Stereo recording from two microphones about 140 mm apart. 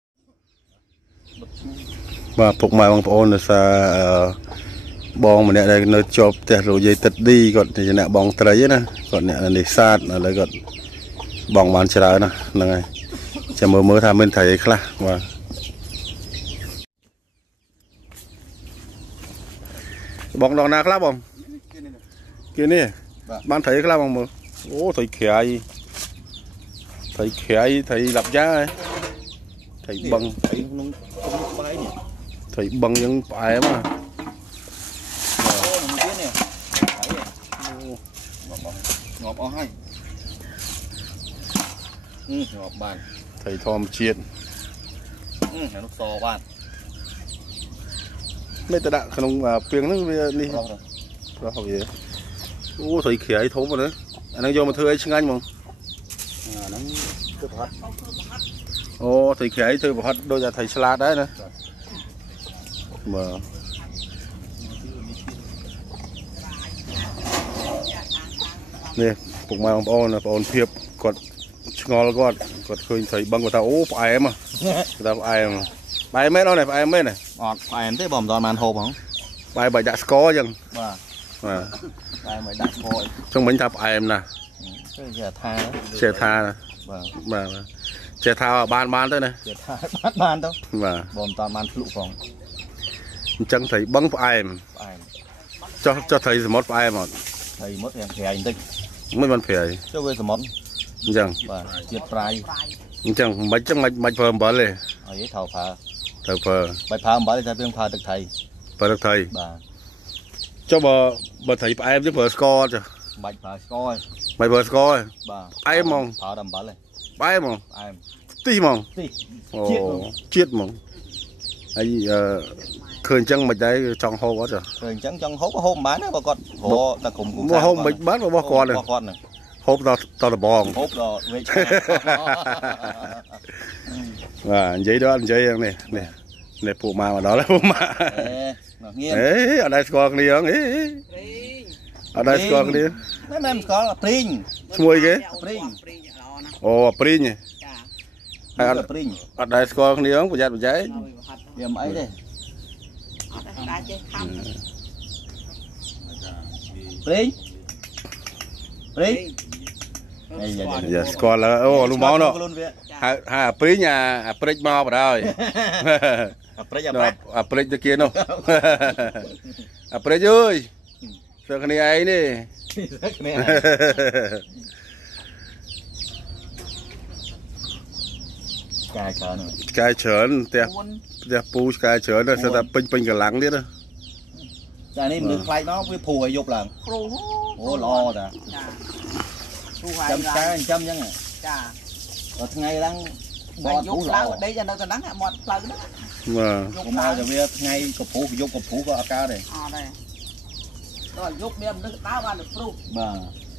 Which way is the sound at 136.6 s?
5° left (ahead or behind).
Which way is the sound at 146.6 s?
15° left (ahead or behind).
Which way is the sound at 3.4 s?
20° left (ahead or behind).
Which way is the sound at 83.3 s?
15° left (ahead or behind).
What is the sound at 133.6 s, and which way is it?
Chicken, 25° left (ahead or behind).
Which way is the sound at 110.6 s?
40° left (ahead or behind).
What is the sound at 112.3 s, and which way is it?
Speech, 25° left (ahead or behind).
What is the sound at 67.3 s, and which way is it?
Chicken, 10° left (ahead or behind).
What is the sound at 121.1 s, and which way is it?
Chicken, 75° left (ahead or behind).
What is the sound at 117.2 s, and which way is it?
Speech, 15° left (ahead or behind).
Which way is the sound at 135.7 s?
10° left (ahead or behind).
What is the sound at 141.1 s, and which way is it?
Bird, 40° left (ahead or behind).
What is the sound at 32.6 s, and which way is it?
Speech, 5° left (ahead or behind).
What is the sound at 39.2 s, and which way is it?
Speech, 55° right (ahead or behind).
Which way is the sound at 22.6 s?
35° left (ahead or behind).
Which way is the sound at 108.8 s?
15° left (ahead or behind).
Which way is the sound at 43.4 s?
Centre (ahead or behind).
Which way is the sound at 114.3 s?
15° left (ahead or behind).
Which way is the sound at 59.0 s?
5° left (ahead or behind).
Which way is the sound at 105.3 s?
5° left (ahead or behind).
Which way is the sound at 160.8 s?
20° left (ahead or behind).